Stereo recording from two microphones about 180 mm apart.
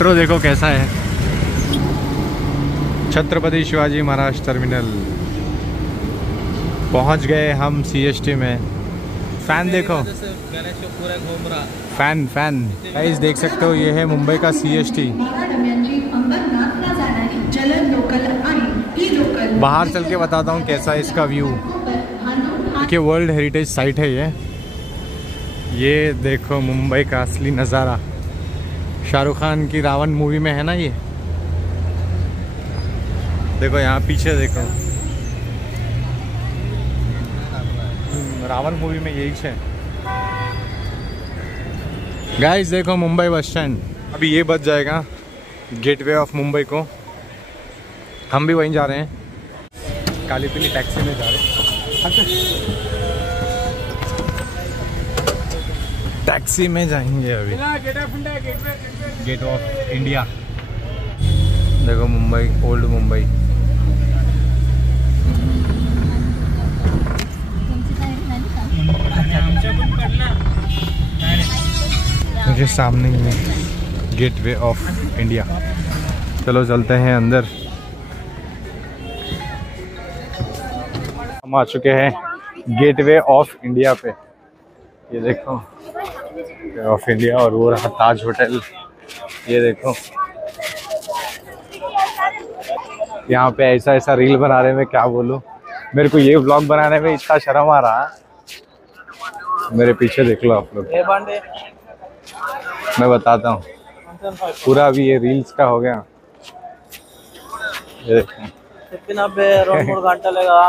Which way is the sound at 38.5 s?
5° right (ahead or behind).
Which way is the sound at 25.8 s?
5° right (ahead or behind).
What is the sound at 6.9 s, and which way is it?
Speech, 5° right (ahead or behind).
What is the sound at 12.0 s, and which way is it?
Speech, centre (ahead or behind).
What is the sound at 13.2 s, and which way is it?
Speech, 25° left (ahead or behind).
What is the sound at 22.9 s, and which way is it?
Speech, centre (ahead or behind).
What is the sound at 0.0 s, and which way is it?
Speech, 5° left (ahead or behind).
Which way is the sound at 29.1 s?
5° right (ahead or behind).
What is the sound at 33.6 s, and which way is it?
Speech, centre (ahead or behind).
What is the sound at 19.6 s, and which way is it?
Speech, 5° left (ahead or behind).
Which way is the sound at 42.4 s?
5° right (ahead or behind).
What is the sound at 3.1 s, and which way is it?
Speech, centre (ahead or behind).